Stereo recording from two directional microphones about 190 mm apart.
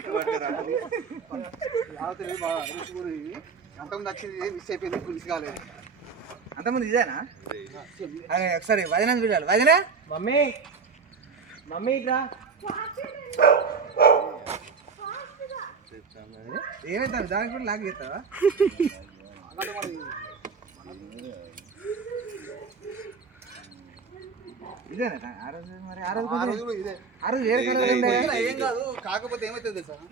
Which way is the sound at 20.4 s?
45° right (ahead or behind).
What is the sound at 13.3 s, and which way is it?
Dog, 50° left (ahead or behind).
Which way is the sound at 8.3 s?
60° right (ahead or behind).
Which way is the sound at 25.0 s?
70° right (ahead or behind).